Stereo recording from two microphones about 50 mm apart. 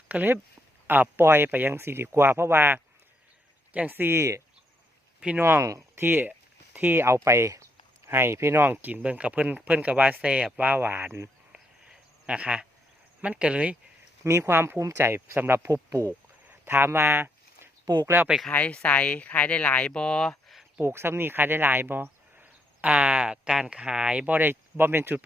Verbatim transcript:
ก็เลยอ่าปล่อยไปยังสี่ดีกว่าเพราะว่าจังซี่พี่น้องที่ที่เอาไปให้พี่น้องกินเบิ่งกับเพิ่นเพิ่นกับว่าแซ่บว่าหวานนะคะมันก็เลยมีความภูมิใจสำหรับผู้ปลูกถามว่าปลูกแล้วไปขายไซขายได้หลายบ่ปลูกซ้ำนี่ขายได้หลายบ่อ่าการขายบ่ได้บ่เป็นจุด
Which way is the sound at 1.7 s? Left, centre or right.
Right.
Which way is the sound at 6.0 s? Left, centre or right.
Right.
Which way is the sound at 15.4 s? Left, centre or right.
Right.